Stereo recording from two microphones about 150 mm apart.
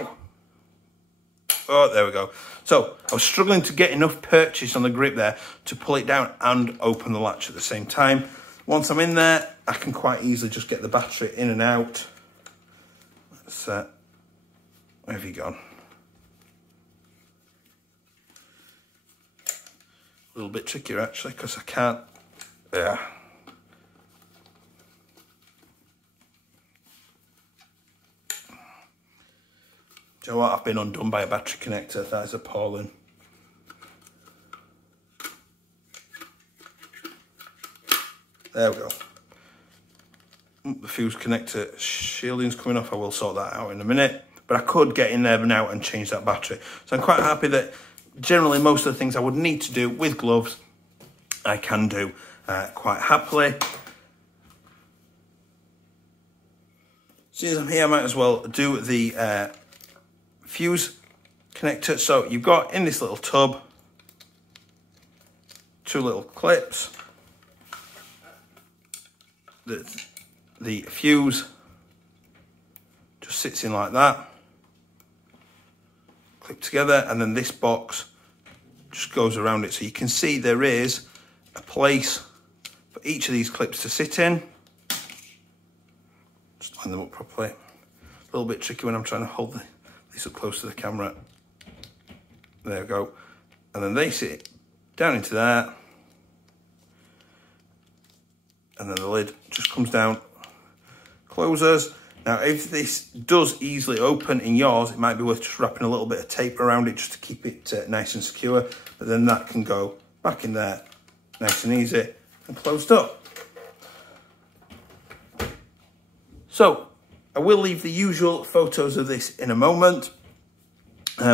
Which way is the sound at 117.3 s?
10° left (ahead or behind).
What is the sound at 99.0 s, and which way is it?
Speech, 15° right (ahead or behind).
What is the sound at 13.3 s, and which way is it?
Speech, 15° right (ahead or behind).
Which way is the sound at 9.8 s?
15° right (ahead or behind).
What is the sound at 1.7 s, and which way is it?
Speech, centre (ahead or behind).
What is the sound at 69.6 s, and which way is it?
Cutlery, 10° right (ahead or behind).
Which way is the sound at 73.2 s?
5° right (ahead or behind).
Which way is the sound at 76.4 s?
5° right (ahead or behind).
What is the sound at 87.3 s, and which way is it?
Speech, 10° right (ahead or behind).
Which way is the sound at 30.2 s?
20° right (ahead or behind).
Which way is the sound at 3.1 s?
10° right (ahead or behind).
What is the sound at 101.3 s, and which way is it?
Speech, 15° right (ahead or behind).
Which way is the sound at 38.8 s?
10° right (ahead or behind).